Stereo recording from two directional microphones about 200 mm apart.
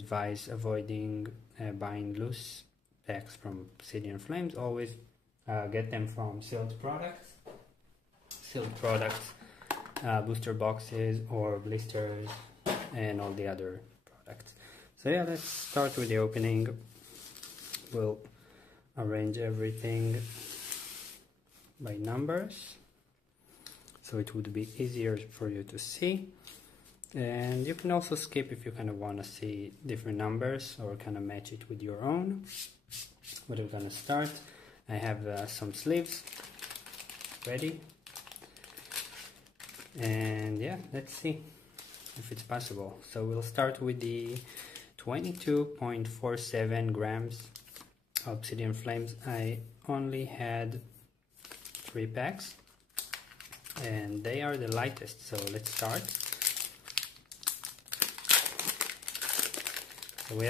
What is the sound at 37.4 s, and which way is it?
Speech, 5° right (ahead or behind).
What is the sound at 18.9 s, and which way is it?
Speech, 10° right (ahead or behind).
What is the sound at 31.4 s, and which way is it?
Speech, 25° left (ahead or behind).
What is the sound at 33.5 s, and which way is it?
Speech, 25° right (ahead or behind).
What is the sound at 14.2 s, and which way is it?
Speech, 10° right (ahead or behind).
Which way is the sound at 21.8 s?
10° right (ahead or behind).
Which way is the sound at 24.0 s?
15° left (ahead or behind).